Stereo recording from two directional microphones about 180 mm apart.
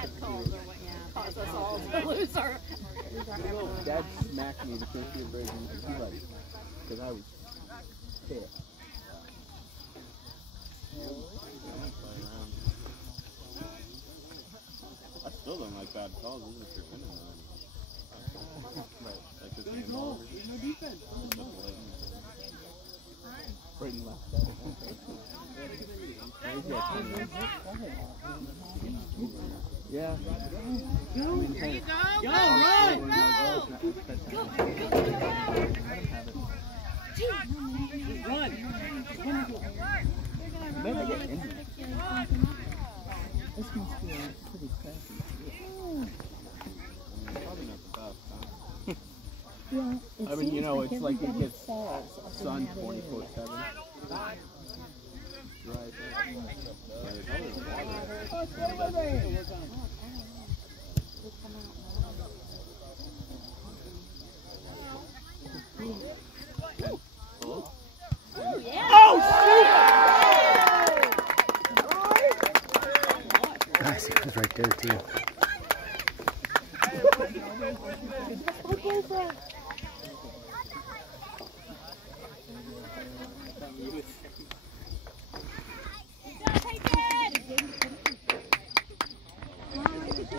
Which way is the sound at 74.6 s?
30° right (ahead or behind).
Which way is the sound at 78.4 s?
5° right (ahead or behind).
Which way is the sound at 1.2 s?
20° right (ahead or behind).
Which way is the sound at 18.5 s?
25° right (ahead or behind).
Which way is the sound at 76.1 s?
15° right (ahead or behind).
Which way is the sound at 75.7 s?
30° right (ahead or behind).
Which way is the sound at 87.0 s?
35° right (ahead or behind).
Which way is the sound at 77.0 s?
20° right (ahead or behind).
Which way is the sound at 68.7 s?
30° right (ahead or behind).